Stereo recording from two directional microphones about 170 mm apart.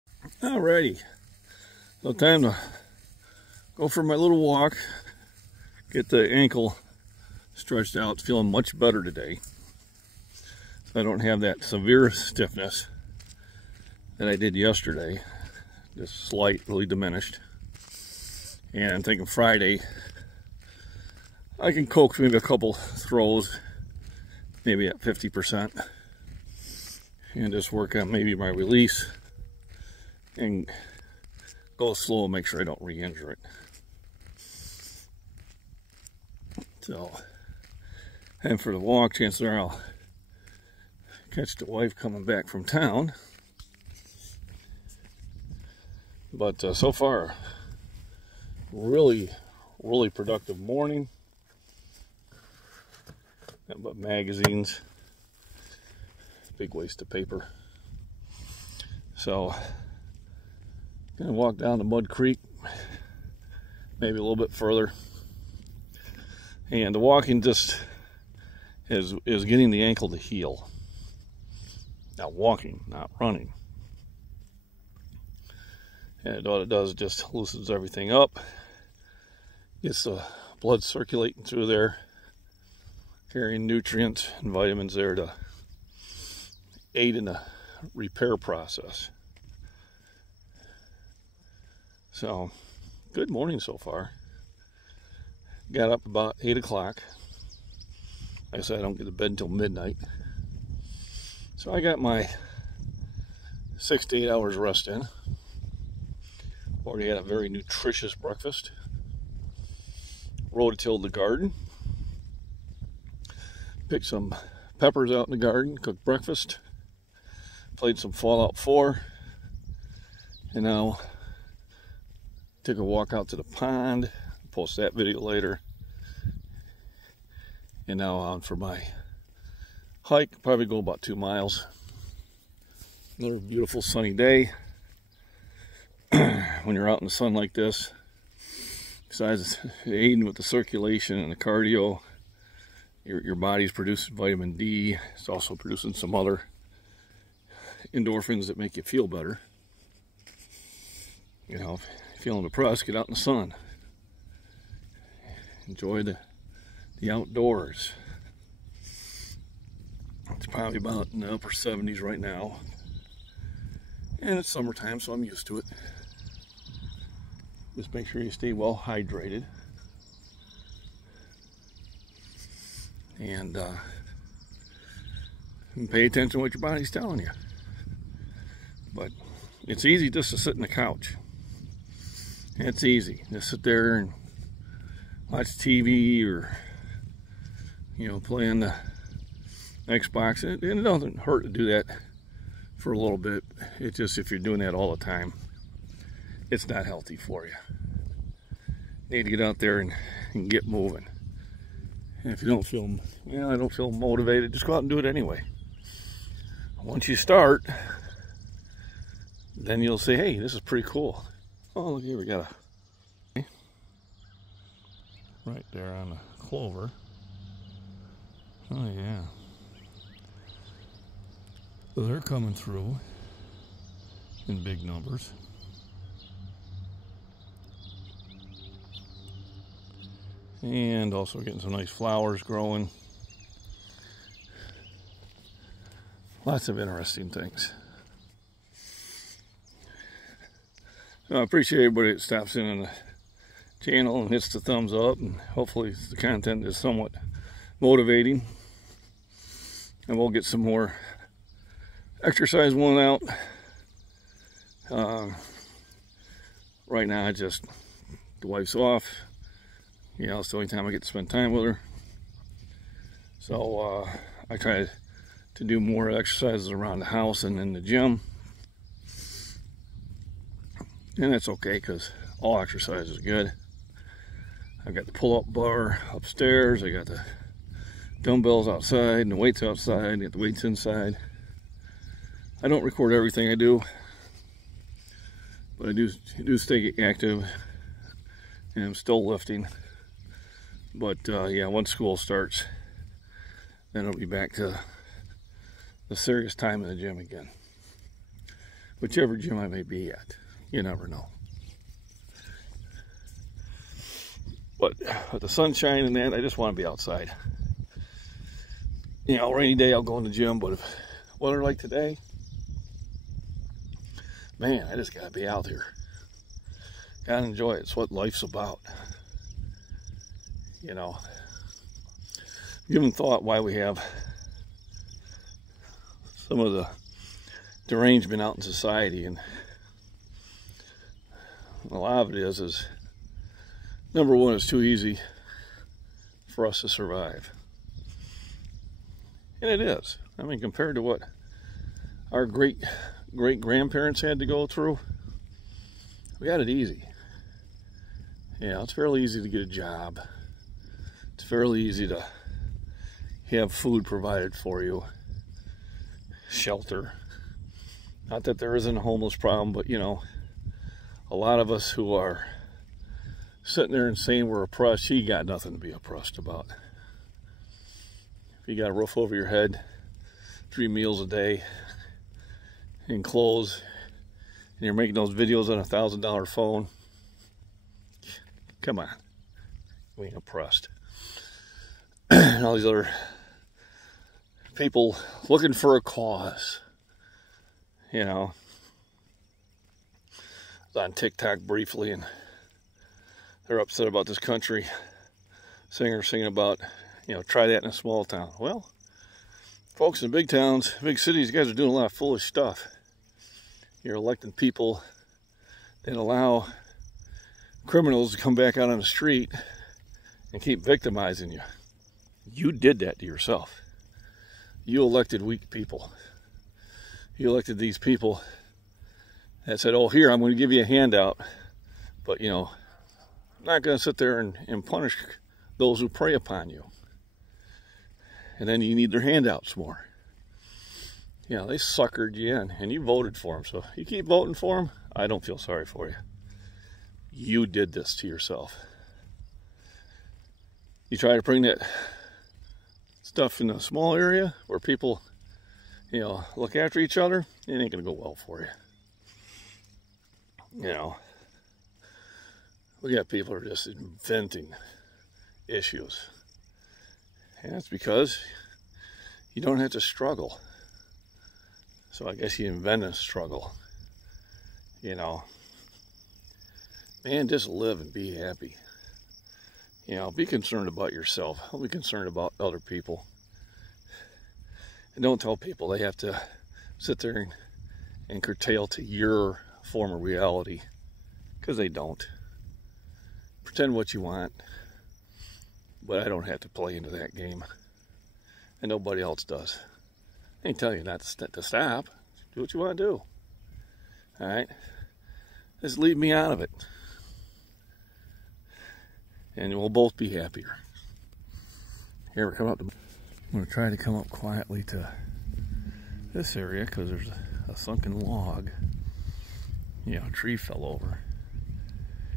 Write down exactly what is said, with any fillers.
Alrighty, so time to go for my little walk, get the ankle stretched out. It's feeling much better today, so I don't have that severe stiffness that I did yesterday, just slightly diminished. And I'm thinking Friday I can coax maybe a couple throws, maybe at fifty percent, and just work on maybe my release and go slow and make sure I don't re-injure it. So, and for the walk, chances are I'll catch the wife coming back from town. But uh, so far, really, really productive morning. Got about magazines, big waste of paper. So, gonna walk down to Mud Creek, maybe a little bit further. And the walking just is is getting the ankle to heal. Now walking, not running. And what it does, it just loosens everything up, gets the blood circulating through there, carrying nutrients and vitamins there to aid in the repair process. So, good morning so far. Got up about eight o'clock. Like I said, I don't get to bed until midnight. So I got my six to eight hours rest in. Already had a very nutritious breakfast. Rototilled the garden. Picked some peppers out in the garden, cooked breakfast. Played some Fallout four. And now took a walk out to the pond. Post that video later. And now on for my hike. Probably go about two miles. Another beautiful sunny day. When you're out in the sun like this, besides aiding with the circulation and the cardio, your, your body's producing vitamin D. It's also producing some other endorphins that make you feel better. You know, if you're feeling depressed, get out in the sun. Enjoy the, the outdoors. It's probably about in the upper seventies right now. And it's summertime, so I'm used to it. Just make sure you stay well hydrated. And, uh, and pay attention to what your body's telling you. But it's easy just to sit on the couch. It's easy. Just sit there and watch T V or, you know, play on the Xbox. And it doesn't hurt to do that for a little bit. It's just if you're doing that all the time, it's not healthy for you. You need to get out there and, and get moving. And if you don't feel, you know, I don't feel motivated, just go out and do it anyway. Once you start, then you'll say, hey, this is pretty cool. Oh, look here, we got a right there on the clover. Oh yeah. So they're coming through in big numbers. And also getting some nice flowers growing. Lots of interesting things. So I appreciate everybody that stops in on the channel and hits the thumbs up, and hopefully the content is somewhat motivating. And we'll get some more exercise one out. Um, right now, I just, the wife's off. You know, it's the only time I get to spend time with her. So uh, I try to do more exercises around the house and in the gym. And that's okay, because all exercise is good. I've got the pull-up bar upstairs. I got the dumbbells outside and the weights outside. I got the weights inside. I don't record everything I do, but I do, do stay active, and I'm still lifting. But uh, yeah, once school starts, then I'll be back to the serious time in the gym again. Whichever gym I may be at, you never know. But with the sunshine and that, I just want to be outside. You know, rainy day I'll go in the gym, but if weather like today, man, I just gotta be out here. Gotta enjoy it. It's what life's about. You know, given thought why we have some of the derangement out in society, and a lot of it is, is number one, it's too easy for us to survive. And it is. I mean, compared to what our great great grandparents had to go through, we had it easy. Yeah, it's fairly easy to get a job. It's fairly easy to have food provided for you, shelter. Not that there isn't a homeless problem, but you know, a lot of us who are sitting there and saying we're oppressed, you got nothing to be oppressed about. If you got a roof over your head, three meals a day, and clothes, and you're making those videos on a thousand dollar phone, come on, we ain't oppressed. And all these other people looking for a cause, you know. I was on TikTok briefly, and they're upset about this country singer singing about, you know, try that in a small town. Well, folks in big towns, big cities, you guys are doing a lot of foolish stuff. You're electing people that allow criminals to come back out on the street and keep victimizing you. You did that to yourself. You elected weak people. You elected these people that said, oh, here, I'm going to give you a handout, but, you know, I'm not going to sit there and, and punish those who prey upon you. And then you need their handouts more. You know, they suckered you in, and you voted for them. So you keep voting for them, I don't feel sorry for you. You did this to yourself. You try to bring that stuff in a small area where people, you know, look after each other, it ain't going to go well for you. You know, we got people who are just inventing issues. And that's because you don't have to struggle. So I guess you invent a struggle. You know, man, just live and be happy. You know, be concerned about yourself. Don't be concerned about other people. And don't tell people they have to sit there and, and curtail to your form of reality, because they don't. Pretend what you want, but I don't have to play into that game, and nobody else does. I ain't telling you not to, to stop. Do what you want to do. All right, just leave me out of it, and we'll both be happier. Here, we come up to, I'm going to try to come up quietly to this area because there's a, a sunken log. You know, a tree fell over.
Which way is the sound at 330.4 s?
25° left (ahead or behind).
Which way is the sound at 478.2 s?
20° left (ahead or behind).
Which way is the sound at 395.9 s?
20° left (ahead or behind).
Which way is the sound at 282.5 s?
30° left (ahead or behind).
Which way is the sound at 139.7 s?
30° left (ahead or behind).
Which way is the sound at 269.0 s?
40° left (ahead or behind).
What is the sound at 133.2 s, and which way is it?
Speech, 45° left (ahead or behind).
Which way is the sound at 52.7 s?
5° left (ahead or behind).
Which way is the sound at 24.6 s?
30° left (ahead or behind).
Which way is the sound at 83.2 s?
20° left (ahead or behind).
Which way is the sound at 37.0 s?
25° left (ahead or behind).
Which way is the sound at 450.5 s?
20° left (ahead or behind).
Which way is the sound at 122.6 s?
25° left (ahead or behind).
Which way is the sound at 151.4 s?
25° left (ahead or behind).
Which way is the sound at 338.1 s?
25° left (ahead or behind).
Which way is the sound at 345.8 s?
30° left (ahead or behind).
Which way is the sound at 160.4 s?
30° left (ahead or behind).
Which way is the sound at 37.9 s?
25° left (ahead or behind).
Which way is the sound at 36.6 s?
35° left (ahead or behind).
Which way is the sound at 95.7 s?
20° left (ahead or behind).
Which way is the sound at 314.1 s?
20° left (ahead or behind).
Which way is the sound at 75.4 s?
25° left (ahead or behind).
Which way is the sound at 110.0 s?
25° left (ahead or behind).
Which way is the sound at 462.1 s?
20° left (ahead or behind).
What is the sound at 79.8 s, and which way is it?
Speech, 20° left (ahead or behind).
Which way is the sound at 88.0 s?
25° left (ahead or behind).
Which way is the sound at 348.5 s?
25° left (ahead or behind).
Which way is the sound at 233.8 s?
20° left (ahead or behind).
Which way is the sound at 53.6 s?
20° left (ahead or behind).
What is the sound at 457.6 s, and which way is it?
Speech, 20° left (ahead or behind).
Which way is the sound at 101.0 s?
25° left (ahead or behind).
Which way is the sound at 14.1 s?
25° left (ahead or behind).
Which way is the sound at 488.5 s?
20° left (ahead or behind).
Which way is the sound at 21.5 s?
25° left (ahead or behind).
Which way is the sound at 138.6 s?
35° left (ahead or behind).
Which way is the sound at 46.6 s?
25° left (ahead or behind).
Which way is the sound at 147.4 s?
35° left (ahead or behind).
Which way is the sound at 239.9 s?
25° left (ahead or behind).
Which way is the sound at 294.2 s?
25° left (ahead or behind).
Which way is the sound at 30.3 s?
30° left (ahead or behind).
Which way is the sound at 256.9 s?
30° left (ahead or behind).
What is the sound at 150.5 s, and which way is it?
Writing, 45° left (ahead or behind).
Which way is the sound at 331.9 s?
20° left (ahead or behind).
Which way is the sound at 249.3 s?
35° left (ahead or behind).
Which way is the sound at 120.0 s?
15° left (ahead or behind).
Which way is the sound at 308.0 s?
20° left (ahead or behind).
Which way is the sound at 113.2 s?
20° left (ahead or behind).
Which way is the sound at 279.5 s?
30° left (ahead or behind).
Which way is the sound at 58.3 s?
25° left (ahead or behind).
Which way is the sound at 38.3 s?
25° left (ahead or behind).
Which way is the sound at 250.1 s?
25° left (ahead or behind).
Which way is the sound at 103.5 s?
25° left (ahead or behind).